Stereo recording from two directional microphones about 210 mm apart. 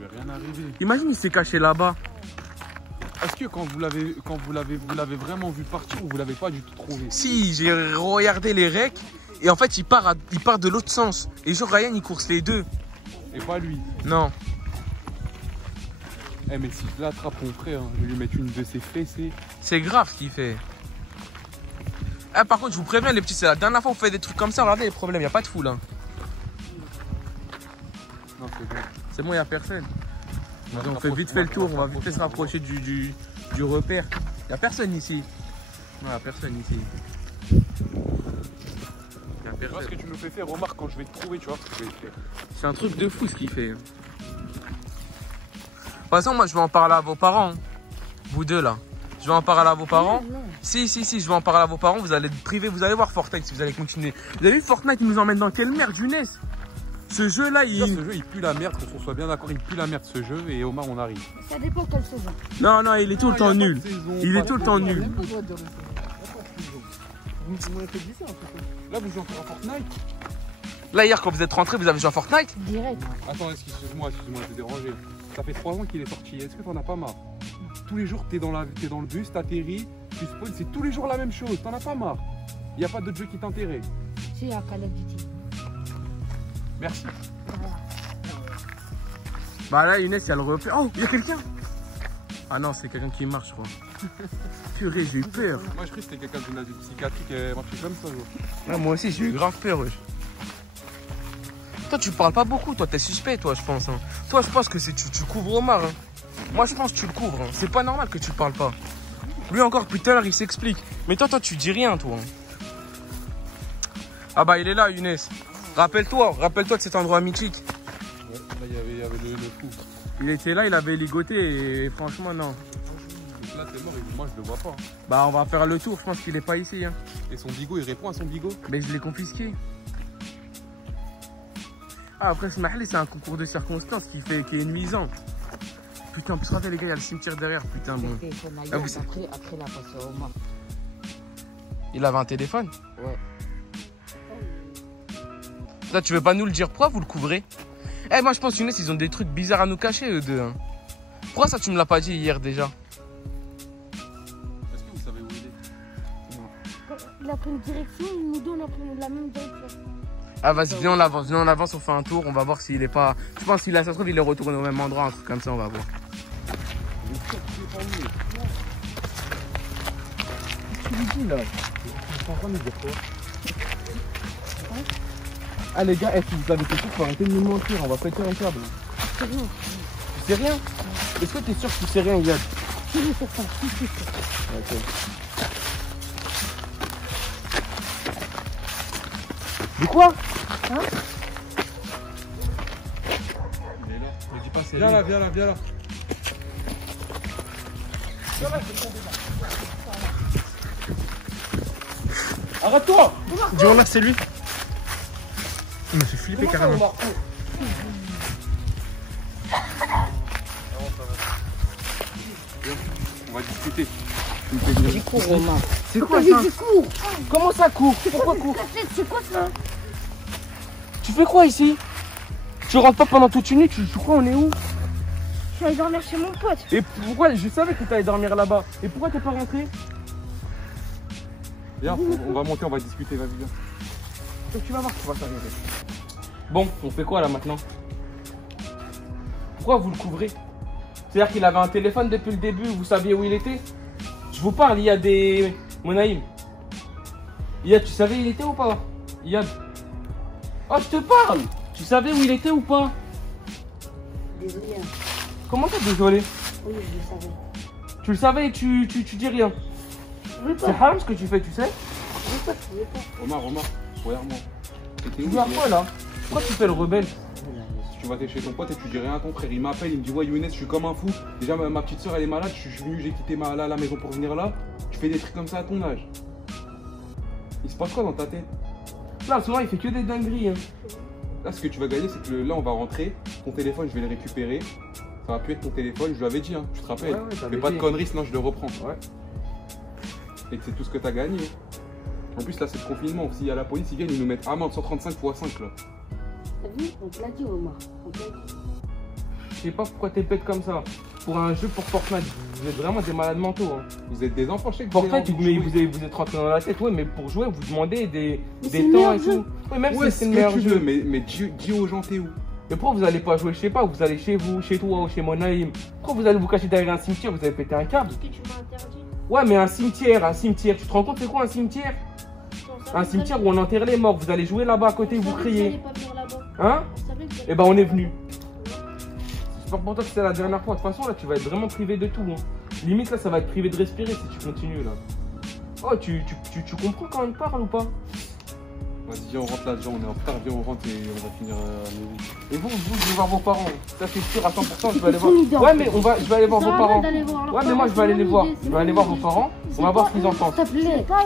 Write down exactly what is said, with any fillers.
Rien arrivé. Imagine, il s'est caché là-bas. Est-ce que quand vous l'avez quand vous l'avez vous l'avez vraiment vu partir ou vous l'avez pas du tout trouvé? Si, j'ai regardé les recs et en fait il part à, il part de l'autre sens. Et genre Ryan il course les deux. Et pas lui? Non. Eh mais si je l'attrape mon frère, hein, je vais lui mettre une de ses fessées. C'est grave ce qu'il fait. Eh, par contre je vous préviens les petits, c'est la dernière fois qu'on fait des trucs comme ça, regardez les problèmes, il n'y a pas de foule. Hein. Non c'est bon. C'est bon, il n'y a personne. On, on fait vite fait le tour, on va vite fait se rapprocher du, du, du repère. Il n'y a personne ici. Non, il n'y a personne ici. Il y a personne. Tu vois ce que tu me fais faire, remarque quand je vais te trouver, tu vois ce que je vais faire. C'est un truc de fou ce qu'il fait. De toute façon, moi je vais en parler à vos parents. Hein. Vous deux là. Je vais en parler à vos parents. Non, non. Si, si, si, je vais en parler à vos parents. Vous allez être privés, vous allez voir Fortnite si vous allez continuer. Vous avez vu Fortnite, il nous emmène dans quelle merde, Younes? Ce jeu là, il... Ce jeu il pue la merde, qu'on soit bien d'accord, il pue la merde ce jeu et Omar on arrive. Ça dépend quelle saison. Non, non, il est tout non, le temps nul. Il est tout le temps nul. Là vous jouez encore à Fortnite? Là hier quand vous êtes rentré, vous avez joué à Fortnite? Direct. Attends, excuse-moi, excuse-moi, je t'ai dérangé. Ça fait trois ans qu'il est sorti, est-ce que t'en as pas marre? Tous les jours t'es dans, la... t'es dans le bus, t'atterris, tu spawns, c'est tous les jours la même chose, t'en as pas marre? Il n'y a pas d'autre jeu qui t'intéresse? Si, il y a Call of Duty. Merci. Bah là, Younes, il y a le repère. Oh, il y a quelqu'un. Ah non, c'est quelqu'un qui marche, je crois. Purée, j'ai eu peur. Moi, je crois que c'était quelqu'un d'une maladie psychiatrique qui marchait comme ça. Ah, moi aussi, j'ai eu grave peur. Ouais. Toi, tu parles pas beaucoup. Toi, t'es suspect, toi, je pense. Hein. Toi, je pense que tu, tu couvres Omar. Hein. Moi, je pense que tu le couvres. Hein. C'est pas normal que tu parles pas. Lui, encore plus tard, il s'explique. Mais toi, toi, tu dis rien, toi. Ah bah, il est là, Younes. Rappelle-toi, rappelle-toi de cet endroit mythique. Ouais, là, il y avait, il y avait le, le fou. Il était là, il avait ligoté et franchement, non. Donc là, c'est mort, moi, je le vois pas. Hein. Bah, on va faire le tour, je pense qu'il est pas ici. Hein. Et son bigot, il répond à son bigot? Mais je l'ai confisqué. Ah, après, Smahli, c'est un concours de circonstances qui, fait, qui est nuisant. Putain, parce que les gars, il y a le cimetière derrière, putain. Bon. Ah, vous... après, après la passe au Omar. Il avait un téléphone? Ouais. Là, tu veux pas nous le dire? Pourquoi vous le couvrez? Eh, hey, moi, je pense, Younes, ils ont des trucs bizarres à nous cacher, eux deux. Hein. Pourquoi ça, tu me l'as pas dit hier déjà? Est-ce que vous savez où il est? Non. Il a pris une direction, nous deux, on a pris la même direction. Ah, vas-y, viens, on avance, viens, on avance, on fait un tour, on va voir s'il est pas... Je pense qu'il a, ça se trouve, il est retourné au même endroit, un truc comme ça, on va voir. Qu'est-ce que tu lui dis, là? Je suis en train de dire quoi? Ah les gars, eh, si vous avez quelque chose, faut arrêter de nous mentir, on va péter un câble. Je sais rien. Tu sais rien? Est-ce que t'es sûr que tu sais rien, Yad? Je sais pas, je sais pas. Ok. De quoi? Hein? Il est là. Ne dis pas c'est viens là, viens là, viens là. Viens là, je vais tomber là. Arrête-toi! Dis Omar, c'est lui. Il m'a fait flipper carrément. On va discuter. J'ai cours, Romain. C'est quoi ça? Comment ça court? Pourquoi court? C'est quoi ça? Tu fais quoi ici? Tu rentres pas pendant toute une nuit? Tu, tu crois on est où? Je suis allé dormir chez mon pote. Et pourquoi? Je savais que tu allais dormir là-bas. Et pourquoi t'es pas rentré? Viens, on va monter, on va discuter, vas-y, viens. Donc tu vas voir ce qui va t'arriver. Bon, on fait quoi là maintenant? Pourquoi vous le couvrez? C'est-à-dire qu'il avait un téléphone depuis le début, vous saviez où il était? Je vous parle, il y a des... Monaïm. Iyad, tu savais où il était ou pas? Iyad. Oh, je te parle. Tu savais où il était ou pas? Désolé. Comment t'es désolé? Oui, je le savais. Tu le savais et tu, tu, tu dis rien? C'est haram ce que tu fais, tu sais? Je veux pas, je veux pas. Omar, Omar, regarde-moi. Tu veux quoi là? Pourquoi tu fais le rebelle? Tu vas chez ton pote et tu dis rien à ton frère. Il m'appelle, il me dit ouais Younes, je suis comme un fou. Déjà ma, ma petite soeur elle est malade, je suis venu, j'ai quitté ma, la, la maison pour venir là. Tu fais des trucs comme ça à ton âge. Il se passe quoi dans ta tête? Là souvent il fait que des dingueries. Hein. Là ce que tu vas gagner c'est que le, là on va rentrer, ton téléphone je vais le récupérer. Ça va plus être ton téléphone, je lui avais dit, hein, tu te rappelles. Ouais, ouais, fais pas dit. de conneries sinon je le reprends. Ouais. Et que c'est tout ce que tu as gagné. En plus là c'est le confinement, s'il y a la police ils viennent ils nous mettent amende cent trente-cinq fois cinq là. T'as vu? On te l'a dit Omar. On te l'a dit. Je sais pas pourquoi t'es bête comme ça. Pour un jeu pour Fortnite, vous êtes vraiment des malades mentaux. Hein. Vous êtes des enfants, je sais que Fortnite, vous, mais vous, êtes, vous êtes rentrés dans la tête, ouais, mais pour jouer, vous demandez des, des temps et tout. Ouais, même ouais, si c'est le meilleur jeu. Veux, mais mais dis, dis aux gens t'es où? Mais pourquoi vous allez pas jouer, je sais pas, vous allez chez vous, chez toi ou chez Monaïm? Pourquoi vous allez vous cacher derrière un cimetière? Vous avez pété un câble? Parce que tu m'as interdit. Ouais, mais un cimetière, un cimetière, tu te rends compte c'est quoi un cimetière? Un cimetière où on enterre les morts, vous allez jouer là-bas à côté, vous criez. Hein? Eh ben on est venu. J'espère pour toi que c'est la dernière fois. De toute façon là tu vas être vraiment privé de tout. Hein. Limite là ça va être privé de respirer si tu continues là. Oh tu, tu, tu, tu comprends quand on parle ou pas? Vas-y viens on rentre là, déjà on est en retard, viens on rentre et on va finir à la maison. Et vous, vous je vais voir vos parents. Ça c'est sûr à cent pour cent je vais aller voir. Ouais mais on va, je vais aller voir vos parents. Ouais mais moi je vais aller les voir. Je vais aller voir vos parents. On va voir ce qu'ils en pensent.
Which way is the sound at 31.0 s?
20° left (ahead or behind).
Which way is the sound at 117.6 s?
Centre (ahead or behind).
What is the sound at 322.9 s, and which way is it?
Speech, centre (ahead or behind).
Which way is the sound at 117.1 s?
15° right (ahead or behind).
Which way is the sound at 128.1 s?
Centre (ahead or behind).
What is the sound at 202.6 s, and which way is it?
Speech, 30° right (ahead or behind).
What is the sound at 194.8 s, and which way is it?
Speech, 40° left (ahead or behind).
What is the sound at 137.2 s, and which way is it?
Speech, 15° left (ahead or behind).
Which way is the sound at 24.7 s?
15° right (ahead or behind).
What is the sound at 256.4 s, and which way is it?
Speech, centre (ahead or behind).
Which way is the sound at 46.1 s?
Centre (ahead or behind).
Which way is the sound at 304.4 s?
Centre (ahead or behind).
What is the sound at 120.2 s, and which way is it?
Speech, 20° left (ahead or behind).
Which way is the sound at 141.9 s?
Centre (ahead or behind).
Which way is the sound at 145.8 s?
5° right (ahead or behind).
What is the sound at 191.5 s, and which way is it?
Music, centre (ahead or behind).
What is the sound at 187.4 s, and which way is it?
Clip-clop, centre (ahead or behind).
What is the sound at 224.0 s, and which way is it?
Speech, 15° right (ahead or behind).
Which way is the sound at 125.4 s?
15° left (ahead or behind).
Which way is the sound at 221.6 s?
Centre (ahead or behind).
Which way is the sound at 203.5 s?
20° left (ahead or behind).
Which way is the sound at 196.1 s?
35° left (ahead or behind).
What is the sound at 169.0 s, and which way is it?
Music, centre (ahead or behind).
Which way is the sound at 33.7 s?
15° left (ahead or behind).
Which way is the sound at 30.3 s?
Centre (ahead or behind).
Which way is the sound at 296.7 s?
Centre (ahead or behind).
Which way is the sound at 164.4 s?
5° left (ahead or behind).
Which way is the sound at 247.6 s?
Centre (ahead or behind).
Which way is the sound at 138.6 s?
Centre (ahead or behind).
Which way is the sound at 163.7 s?
90° left.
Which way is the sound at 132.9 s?
5° left (ahead or behind).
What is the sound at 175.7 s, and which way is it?
Speech, centre (ahead or behind).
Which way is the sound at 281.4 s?
Centre (ahead or behind).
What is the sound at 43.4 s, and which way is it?
Speech, 25° left (ahead or behind).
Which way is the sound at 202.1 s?
15° left (ahead or behind).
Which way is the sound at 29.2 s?
20° left (ahead or behind).